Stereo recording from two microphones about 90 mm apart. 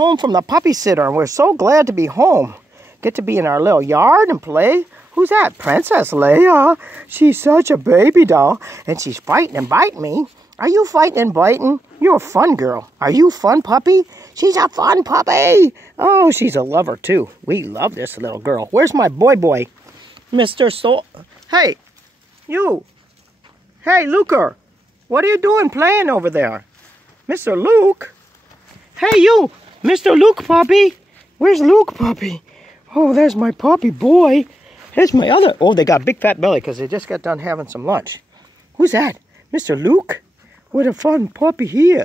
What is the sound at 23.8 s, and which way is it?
Speech, 30° right (ahead or behind).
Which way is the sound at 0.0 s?
55° right (ahead or behind).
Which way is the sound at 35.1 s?
80° left.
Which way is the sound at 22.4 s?
25° right (ahead or behind).